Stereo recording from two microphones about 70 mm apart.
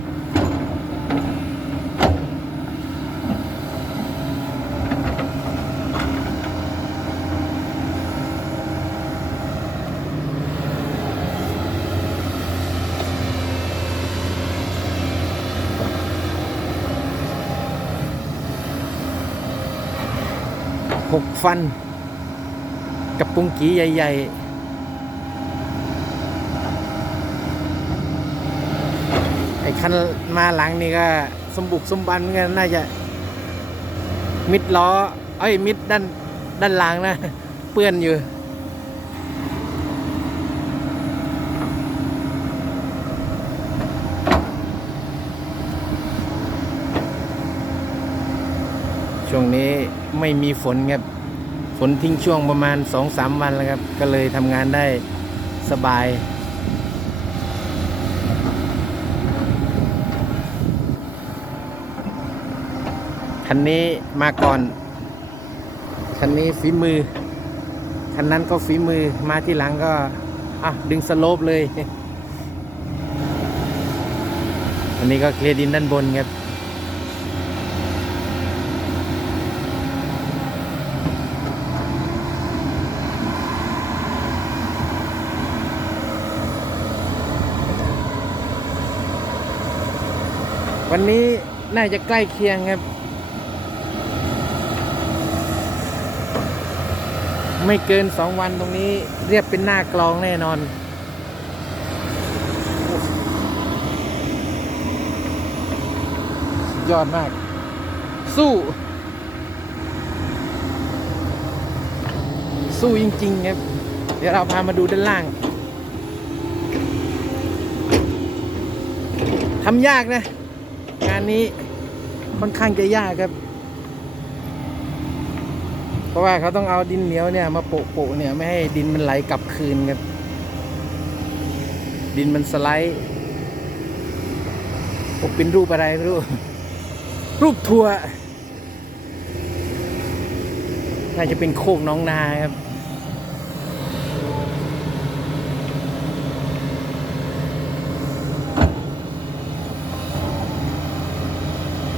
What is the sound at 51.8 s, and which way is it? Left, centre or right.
Speech, centre.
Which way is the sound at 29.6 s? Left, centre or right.
Right.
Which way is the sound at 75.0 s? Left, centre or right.
Centre.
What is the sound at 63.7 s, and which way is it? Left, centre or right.
Speech, centre.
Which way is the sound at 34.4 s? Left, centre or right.
Right.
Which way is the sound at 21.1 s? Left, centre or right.
Right.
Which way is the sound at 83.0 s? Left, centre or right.
Right.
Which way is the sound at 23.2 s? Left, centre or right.
Centre.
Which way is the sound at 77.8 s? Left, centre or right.
Centre.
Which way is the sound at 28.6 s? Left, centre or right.
Centre.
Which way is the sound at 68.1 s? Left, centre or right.
Right.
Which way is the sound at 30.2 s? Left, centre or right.
Right.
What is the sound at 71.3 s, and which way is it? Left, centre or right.
Speech, centre.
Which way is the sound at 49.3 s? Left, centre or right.
Right.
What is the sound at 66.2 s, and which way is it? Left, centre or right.
Speech, right.